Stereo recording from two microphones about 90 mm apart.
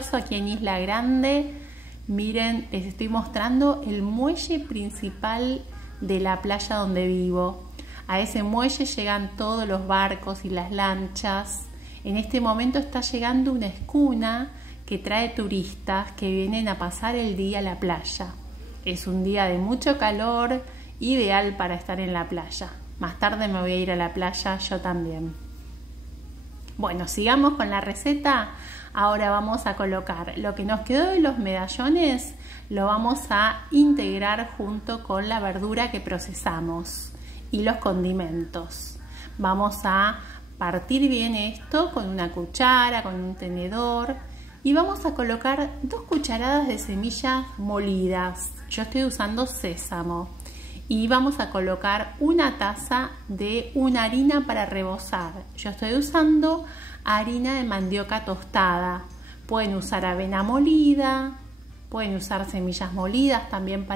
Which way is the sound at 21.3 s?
30° right (ahead or behind).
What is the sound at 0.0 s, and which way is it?
A woman's voice, 20° right (ahead or behind).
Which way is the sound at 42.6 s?
30° right (ahead or behind).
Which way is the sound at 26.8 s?
35° right (ahead or behind).